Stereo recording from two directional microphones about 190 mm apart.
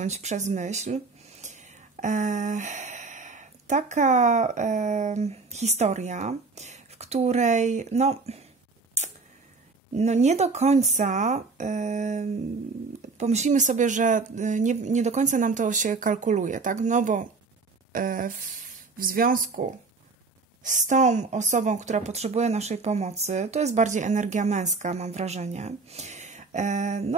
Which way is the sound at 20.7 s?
40° right (ahead or behind).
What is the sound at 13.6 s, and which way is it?
Speech, 40° right (ahead or behind).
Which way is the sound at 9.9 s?
35° right (ahead or behind).